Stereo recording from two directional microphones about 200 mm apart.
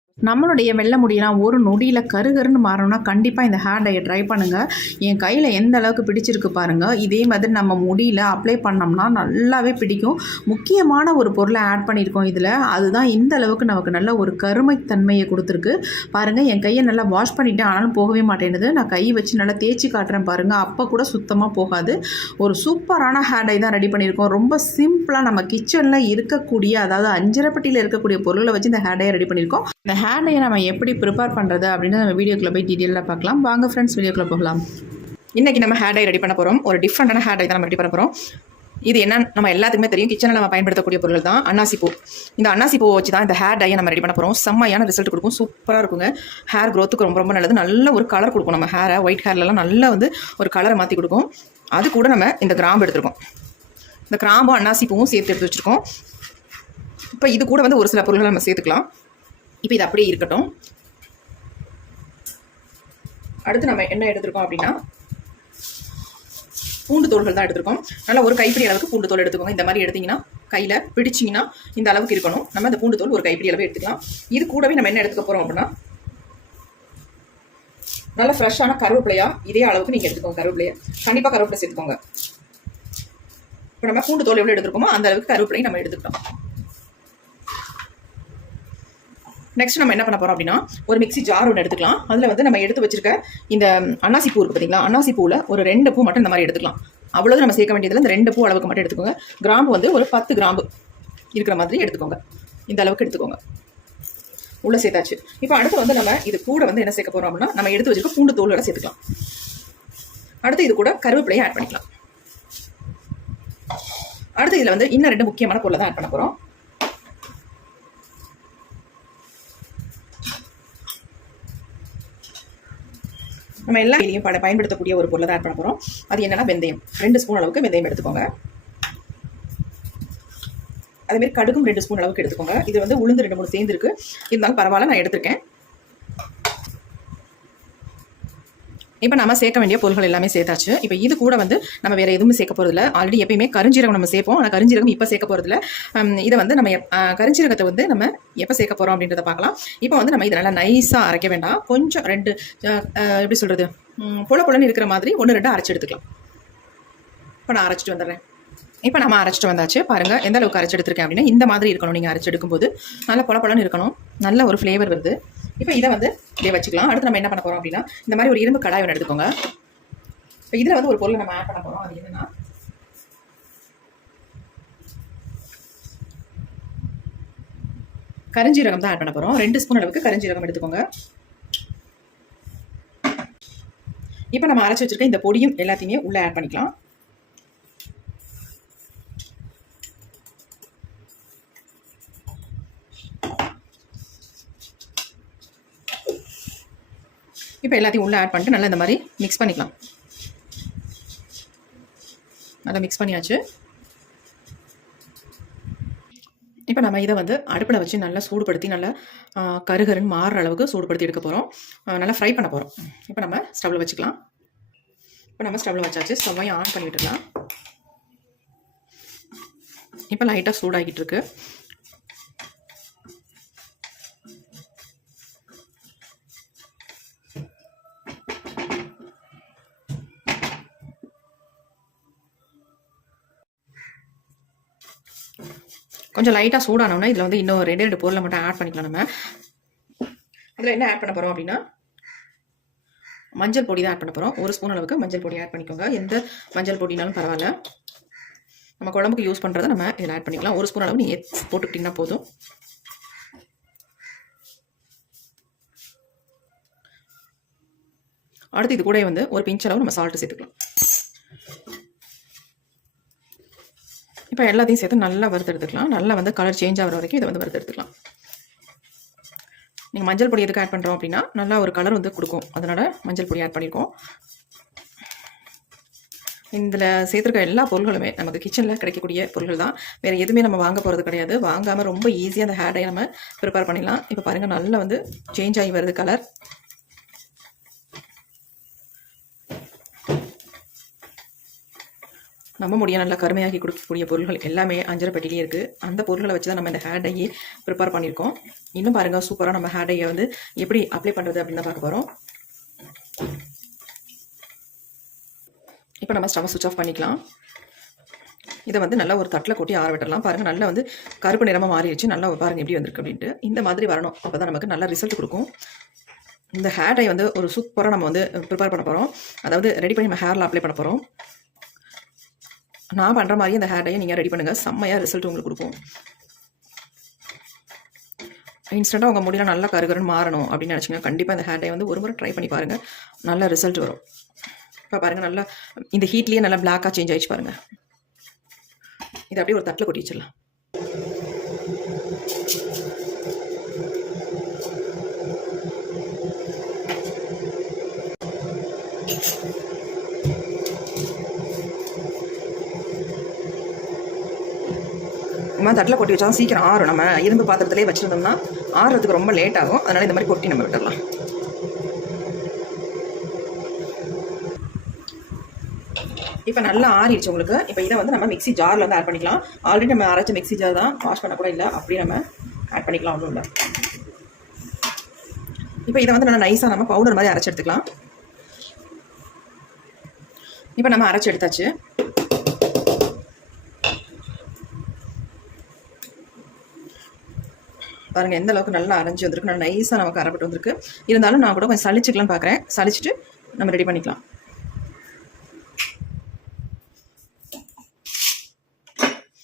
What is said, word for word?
நம்மளுடைய வெள்ளை முடியெல்லாம் ஒரு நொடியில் கருகருன்னு மாறணும்னா கண்டிப்பாக இந்த ஹேர் டையை ட்ரை பண்ணுங்கள். என் கையில் எந்த அளவுக்கு பிடிச்சிருக்கு பாருங்கள். இதே மாதிரி நம்ம முடியில் அப்ளை பண்ணோம்னா நல்லாவே பிடிக்கும். முக்கியமான ஒரு பொருளை ஆட் பண்ணியிருக்கோம் இதில், அதுதான் இந்த அளவுக்கு நமக்கு நல்ல ஒரு கருமைத்தன்மையை கொடுத்துருக்கு. பாருங்கள், என் கையை நல்லா வாஷ் பண்ணிவிட்டேன், ஆனாலும் போகவே மாட்டேனுது. நான் கை வச்சு நல்லா தேய்ச்சி காட்டுறேன் பாருங்கள், அப்போ கூட சுத்தமாக போகாது. ஒரு சூப்பரான ஹேர் டை தான் ரெடி பண்ணியிருக்கோம். ரொம்ப சிம்பிளாக நம்ம கிச்சனில் இருக்கக்கூடிய, அதாவது அஞ்சரைப்பட்டியில் இருக்கக்கூடிய பொருளை வச்சு இந்த ஹேர் டையை ரெடி பண்ணியிருக்கோம். இந்த ஹேர் டையை நம்ம எப்படி ப்ரிப்பேர் பண்ணுறது அப்படின்னு நம்ம வீடியோக்குள்ளே போய் டீட்டெயிலாக பார்க்கலாம். வாங்க ஃப்ரெண்ட்ஸ், வீடியோக்குள்ளே போகலாம். இன்றைக்கி நம்ம ஹேர் டை ரெடி பண்ண போகிறோம். ஒரு டிஃப்ரெண்டான ஹேர் டை தான் நம்ம ரெடி பண்ண போகிறோம். இது என்ன நம்ம எல்லாத்துக்குமே தெரியும், கிச்சனில் நம்ம பயன்படுத்தக்கூடிய பொருள் தான் அன்னாசி பூ. இந்த அன்னாசி பூவை வச்சு தான் இந்த ஹேர் டையை நம்ம ரெடி பண்ண போகிறோம். செம்மையான ரிசல்ட் கொடுக்கும், சூப்பராக இருக்குங்க. ஹேர் க்ரோத்துக்கு ரொம்ப ரொம்ப நல்லது. நல்ல ஒரு கலர் கொடுக்கும். நம்ம ஹேரை ஒயிட் ஹேர்லலாம் நல்லா வந்து ஒரு கலரை மாற்றி கொடுக்கும். அது கூட நம்ம இந்த கிராம்பு எடுத்துருக்கோம். இந்த கிராம்பும் அன்னாசி பூவும் சேர்த்து எடுத்து வச்சுருக்கோம். இப்போ இது கூட வந்து ஒரு சில பொருள்களை நம்ம சேர்த்துக்கலாம். இப்போ இது அப்படியே இருக்கட்டும். அடுத்து நம்ம என்ன எடுத்துருக்கோம் அப்படின்னா பூண்டு தோல்கள் தான் எடுத்துருக்கோம். நல்லா ஒரு கைப்பிடி அளவுக்கு பூண்டு தோல் எடுத்துக்கோங்க. இந்த மாதிரி எடுத்திங்கன்னா கையில் பிடிச்சிங்கன்னா இந்த அளவுக்கு இருக்கணும். நம்ம இந்த பூண்டு தோல் ஒரு கைப்பிடி அளவு எடுத்துக்கலாம். இது கூடவே நம்ம என்ன எடுத்துக்க போகிறோம் அப்படின்னா நல்ல ஃப்ரெஷ்ஷான கருவேப்பிலையா இதே அளவுக்கு நீங்கள் எடுத்துக்கோங்க. கருவேப்பிலையை கண்டிப்பாக கருவேப்பிலை சேர்த்துக்கோங்க. இப்போ நம்ம பூண்டு தோல் எவ்வளோ எடுத்துருக்கோமோ அந்த அளவுக்கு கருவேப்பிலையும் நம்ம எடுத்துக்கிட்டோம். நெக்ஸ்ட் நம்ம என்ன பண்ண போகிறோம் அப்படின்னா ஒரு மிக்ஸி ஜார் ஒன்று எடுத்துக்கலாம். அதில் வந்து நம்ம எடுத்து வச்சிருக்க இந்த அன்னாசி பூ இருக்குது பார்த்தீங்களா, அன்னாசி பூவில் ஒரு ரெண்டு பூ மட்டும் இந்த மாதிரி எடுத்துக்கலாம். அவ்வளோது நம்ம சேர்க்க வேண்டியதில் இந்த ரெண்டு பூ அளவுக்கு மட்டும் எடுத்துக்கோங்க. கிராம்பு வந்து ஒரு பத்து கிராம்பு இருக்கிற மாதிரி எடுத்துக்கோங்க. இந்த அளவுக்கு எடுத்துக்கோங்க. உள்ளே சேர்த்தாச்சு. இப்போ அடுத்து வந்து நம்ம இது கூட வந்து என்ன சேர்க்க போகிறோம் அப்படின்னா நம்ம எடுத்து வச்சுருக்க பூண்டு தோலோட சேர்த்துக்கலாம். அடுத்து இது கூட கருவேப்பிலையை ஆட் பண்ணிக்கலாம். அடுத்து இதில் வந்து இன்னும் ரெண்டு முக்கியமான பொருளை தான் ஆட் பண்ண போகிறோம். நம்ம எல்லா வேலையும் பட பயன்படுத்தக்கூடிய ஒரு பொருளை தான் ஆட் பண்ண போகிறோம். அது என்னன்னா வெந்தயம். ரெண்டு ஸ்பூன் அளவுக்கு வெந்தயம் எடுத்துக்கோங்க. அதேமாதிரி கடுகும் ரெண்டு ஸ்பூன் அளவுக்கு எடுத்துக்கோங்க. இது வந்து உளுந்து ரெண்டு மூணு சேர்ந்துருக்கு, இருந்தாலும் பரவாயில்ல, நான் எடுத்திருக்கேன். இப்போ நம்ம சேர்க்க வேண்டிய பொருட்கள் எல்லாமே சேர்த்தாச்சு. இப்போ இது கூட வந்து நம்ம வேறு எதுவும் சேர்க்க போகிறதில்ல. ஆல்ரெடி எப்பயுமே கருஞ்சீரகம் நம்ம சேர்ப்போம், ஆனால் கருஞ்சீரகம் இப்போ சேர்க்க போகிறதில்ல. இதை வந்து நம்ம கருஞ்சீரகத்தை வந்து நம்ம எப்போ சேர்க்க போகிறோம் அப்படின்றத பார்க்கலாம். இப்போ வந்து நம்ம இதை நல்லா நைஸாக அரைக்க வேண்டாம். கொஞ்சம் ரெண்டு எப்படி சொல்கிறது, பொல பொலன்னு இருக்கிற மாதிரி ஒன்று ரெண்டு அரைச்சி எடுத்துக்கலாம். இப்போ நான் அரைச்சிட்டு வந்துடுறேன். இப்போ நம்ம அரைச்சிட்டு வந்தாச்சு. பாருங்கள் எந்த அளவுக்கு அரைச்சி எடுத்துருக்கேன் அப்படின்னா இந்த மாதிரி இருக்கணும். நீங்கள் அரைச்சி எடுக்கும்போது நல்லா பொல பொலன்னு இருக்கணும். நல்ல ஒரு ஃப்ளேவர் வருது. இப்போ இதை வந்து இப்படியே வச்சுக்கலாம். அடுத்து நம்ம என்ன பண்ண போகிறோம் அப்படின்னா இந்த மாதிரி ஒரு இரும்பு கடாய் ஒன்று எடுத்துக்கோங்க. இப்போ இதில் வந்து ஒரு பொருளை நம்ம ஆட் பண்ண போகிறோம். அது என்னன்னா கருஞ்சீரகம் தான் ஆட் பண்ண போகிறோம். ரெண்டு ஸ்பூன் அளவுக்கு கருஞ்சீரகம் எடுத்துக்கோங்க. இப்போ நம்ம அரைச்சி வச்சுருக்க இந்த பொடியும் எல்லாத்தையுமே உள்ளே ஆட் பண்ணிக்கலாம். இப்போ எல்லாத்தையும் உள்ளே ஆட் பண்ணிட்டு நல்லா இந்த மாதிரி மிக்ஸ் பண்ணிக்கலாம். நல்லா மிக்ஸ் பண்ணியாச்சு. இப்போ நம்ம இதை வந்து அடுப்பில் வச்சு நல்லா சூடுபடுத்தி நல்லா கருகருன்னு மாறுற அளவுக்கு சூடுபடுத்தி எடுக்க போகிறோம். நல்லா ஃப்ரை பண்ண போகிறோம். இப்போ நம்ம ஸ்டவ்வில் வச்சுக்கலாம். இப்போ நம்ம ஸ்டவ்வில் வச்சாச்சு. ஸ்டவ்வையும் ஆன் பண்ணி விட்டுக்கலாம். இப்போ லைட்டாக சூடாகிட்டு இருக்கு. கொஞ்சம் லைட்டாக சூடானோன்னா இதில் வந்து இன்னும் ரெண்டு ரெண்டு பொருளை மட்டும் ஆட் பண்ணிக்கலாம். நம்ம அதில் என்ன ஆட் பண்ண போகிறோம் அப்படின்னா மஞ்சள் பொடி தான் ஆட் பண்ண போகிறோம். ஒரு ஸ்பூன் அளவுக்கு மஞ்சள் பொடி ஆட் பண்ணிக்கோங்க. எந்த மஞ்சள் பொடினாலும் பரவாயில்ல, நம்ம குழம்புக்கு யூஸ் பண்ணுறதை நம்ம இதில் ஆட் பண்ணிக்கலாம். ஒரு ஸ்பூன் அளவு நீங்கள் போட்டுக்கிட்டிங்கன்னா போதும். அடுத்து இது கூட வந்து ஒரு பிஞ்ச் அளவு நம்ம சால்ட்டு சேர்த்துக்கலாம். இப்போ எல்லாத்தையும் சேர்த்து நல்லா வறுத்தெடுத்துக்கலாம். நல்லா வந்து கலர் சேஞ்ச் ஆகிற வரைக்கும் இதை வந்து வறுத்தெடுத்துக்கலாம். நீங்கள் மஞ்சள் பொடி எதுக்கு ஆட் பண்ணுறோம் அப்படின்னா நல்லா ஒரு கலர் வந்து கொடுக்கும், அதனால் மஞ்சள் பொடி ஆட் பண்ணியிருக்கோம். இதில் சேர்த்துருக்க எல்லா பொருள்களுமே நமக்கு கிச்சனில் கிடைக்கக்கூடிய பொருள்கள் தான். வேறு எதுவுமே நம்ம வாங்க போகிறது கிடையாது. வாங்காமல் ரொம்ப ஈஸியாக அந்த ஹேர் டை நம்ம ப்ரிப்பேர் பண்ணிடலாம். இப்போ பாருங்கள் நல்லா வந்து சேஞ்ச் ஆகி வருது கலர். நம்ம முடிய நல்லா கருமையாக்கி கொடுக்கக்கூடிய பொருள்கள் எல்லாமே அஞ்சரை பெட்டிலே இருக்குது. அந்த பொருள்களை வச்சு தான் நம்ம இந்த ஹேர் டையை ப்ரிப்பேர் பண்ணியிருக்கோம். இன்னும் பாருங்கள் சூப்பராக நம்ம ஹேர் டையை வந்து எப்படி அப்ளை பண்ணுறது அப்படின்னு தான் பார்க்க போகிறோம். இப்போ நம்ம ஸ்டவ் சுவிட்ச் ஆஃப் பண்ணிக்கலாம். இதை வந்து நல்லா ஒரு தட்டில் கொட்டி ஆற விட்டுறலாம். பாருங்கள் நல்லா வந்து கருப்பு நிறமாக மாறிடுச்சு. நல்லா பாருங்கள் எப்படி வந்திருக்கு அப்படின்ட்டு. இந்த மாதிரி வரணும், அப்போ தான் நமக்கு நல்ல ரிசல்ட் கொடுக்கும். இந்த ஹேர் டை வந்து ஒரு சூப்பராக நம்ம வந்து ப்ரிப்பேர் பண்ண போகிறோம். அதாவது ரெடி பண்ணி நம்ம ஹேரில் அப்ளை பண்ண போகிறோம். நான் பண்ணுற மாதிரி அந்த ஹேர் டையை நீங்கள் ரெடி பண்ணுங்கள். செம்மையாக ரிசல்ட் உங்களுக்கு கொடுக்கும். இன்ஸ்டண்ட்டாக உங்கள் முடியல நல்லா கருகருன்னு மாறணும் அப்படின்னு நினச்சிங்க, கண்டிப்பாக இந்த ஹேர் டை வந்து ஒரு முறை ட்ரை பண்ணி பாருங்கள். நல்ல ரிசல்ட் வரும். இப்போ பாருங்கள் நல்லா இந்த ஹீட்லேயே நல்லா பிளாக்காக சேஞ்ச் ஆகிடுச்சு பாருங்கள். இதை அப்படியே ஒரு தட்டில் கொட்டி வச்சிடலாம். நம்ம தட்டில் கொட்டி வச்சா சீக்கிரம் ஆறும். நம்ம இரும்பு பாத்திரத்திலே வச்சுருந்தோம்னா ஆறுறதுக்கு ரொம்ப லேட் ஆகும். அதனால் இந்த மாதிரி கொட்டி நம்ம விட்டுடலாம். இப்போ நல்லா ஆறிடுச்சு உங்களுக்கு. இப்போ இதை வந்து நம்ம மிக்ஸி ஜாரில் வந்து ஆட் பண்ணிக்கலாம். ஆல்ரெடி நம்ம அரைச்ச மிக்ஸி ஜார் தான், வாஷ் பண்ண கூட இல்லை. அப்படியே நம்ம ஆட் பண்ணிக்கலாம், ஒன்றும் இல்லை. இப்போ இதை வந்து நல்லா நைஸாக நம்ம பவுடர் மாதிரி அரைச்சி எடுத்துக்கலாம். இப்போ நம்ம அரைச்சி எடுத்தாச்சு. பாருங்கள் எந்த அளவுக்கு நல்லா அரைஞ்சி வந்திருக்கு. நல்லா நைஸாக நமக்கு அரைப்பட்டு வந்திருக்கு. இருந்தாலும் நான் கூட கொஞ்சம் சளிச்சிக்கலாம்னு பார்க்குறேன். சளிச்சிட்டு நம்ம ரெடி பண்ணிக்கலாம்.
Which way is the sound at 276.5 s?
50° left (ahead or behind).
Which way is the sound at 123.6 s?
45° left (ahead or behind).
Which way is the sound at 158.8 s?
50° left (ahead or behind).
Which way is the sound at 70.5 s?
50° left (ahead or behind).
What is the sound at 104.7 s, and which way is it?
Speech, 40° left (ahead or behind).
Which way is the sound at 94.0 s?
40° left (ahead or behind).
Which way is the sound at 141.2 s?
55° left (ahead or behind).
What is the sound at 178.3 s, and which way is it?
Speech, 40° left (ahead or behind).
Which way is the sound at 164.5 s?
50° left (ahead or behind).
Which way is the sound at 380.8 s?
50° left (ahead or behind).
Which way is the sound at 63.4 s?
45° left (ahead or behind).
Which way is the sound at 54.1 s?
50° left (ahead or behind).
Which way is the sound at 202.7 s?
50° left (ahead or behind).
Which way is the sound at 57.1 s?
50° left (ahead or behind).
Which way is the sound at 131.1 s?
35° left (ahead or behind).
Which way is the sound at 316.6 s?
55° left (ahead or behind).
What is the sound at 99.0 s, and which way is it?
Speech, 30° left (ahead or behind).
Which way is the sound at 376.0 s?
55° left (ahead or behind).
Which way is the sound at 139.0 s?
50° left (ahead or behind).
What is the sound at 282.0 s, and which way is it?
A woman's voice, 55° left (ahead or behind).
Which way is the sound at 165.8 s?
35° left (ahead or behind).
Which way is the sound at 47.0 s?
50° left (ahead or behind).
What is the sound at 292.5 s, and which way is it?
A woman's voice, 55° left (ahead or behind).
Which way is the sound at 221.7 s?
55° left (ahead or behind).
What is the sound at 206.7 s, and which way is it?
Speech, 50° left (ahead or behind).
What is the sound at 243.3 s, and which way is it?
Speech, 50° left (ahead or behind).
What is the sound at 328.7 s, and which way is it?
Speech, 55° left (ahead or behind).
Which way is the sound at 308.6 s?
55° left (ahead or behind).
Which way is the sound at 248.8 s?
55° left (ahead or behind).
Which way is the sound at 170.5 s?
45° left (ahead or behind).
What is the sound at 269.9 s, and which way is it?
Speech, 55° left (ahead or behind).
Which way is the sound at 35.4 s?
45° left (ahead or behind).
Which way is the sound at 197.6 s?
45° left (ahead or behind).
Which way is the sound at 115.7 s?
30° left (ahead or behind).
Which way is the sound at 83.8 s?
40° left (ahead or behind).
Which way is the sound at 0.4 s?
15° left (ahead or behind).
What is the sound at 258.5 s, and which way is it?
Speech, 50° left (ahead or behind).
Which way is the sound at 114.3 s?
45° left (ahead or behind).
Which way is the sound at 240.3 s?
50° left (ahead or behind).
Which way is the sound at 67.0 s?
50° left (ahead or behind).